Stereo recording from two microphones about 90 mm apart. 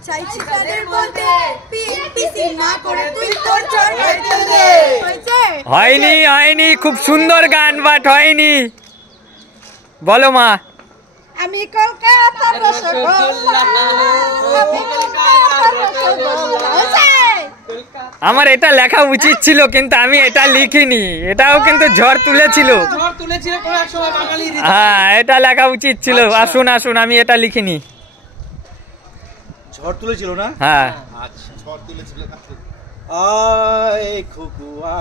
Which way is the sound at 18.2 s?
20° right (ahead or behind).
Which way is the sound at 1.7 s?
35° right (ahead or behind).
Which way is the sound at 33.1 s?
40° right (ahead or behind).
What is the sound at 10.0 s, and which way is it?
A man's voice, 25° right (ahead or behind).